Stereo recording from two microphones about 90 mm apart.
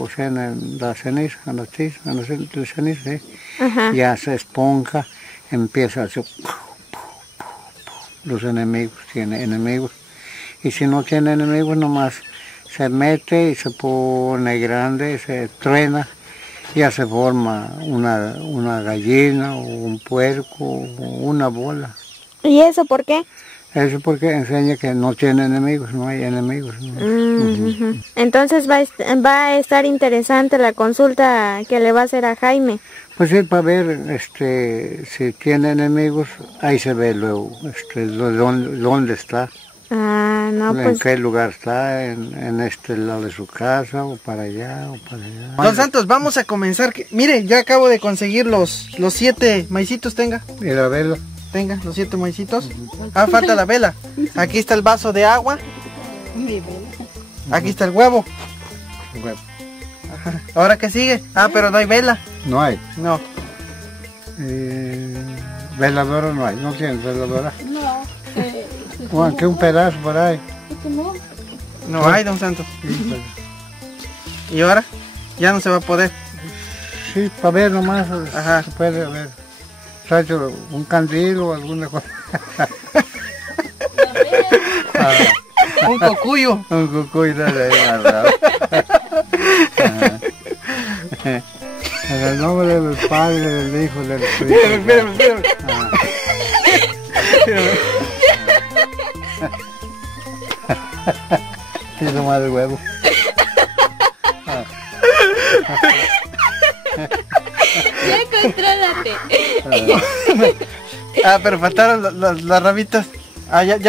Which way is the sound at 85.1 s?
70° right (ahead or behind).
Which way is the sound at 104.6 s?
5° left (ahead or behind).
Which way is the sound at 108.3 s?
70° right (ahead or behind).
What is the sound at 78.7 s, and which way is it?
Speech, 10° right (ahead or behind).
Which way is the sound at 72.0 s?
10° left (ahead or behind).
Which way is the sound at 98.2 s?
65° right (ahead or behind).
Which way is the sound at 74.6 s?
10° left (ahead or behind).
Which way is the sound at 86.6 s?
10° right (ahead or behind).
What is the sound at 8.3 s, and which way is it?
Speech, centre (ahead or behind).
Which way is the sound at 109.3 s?
55° right (ahead or behind).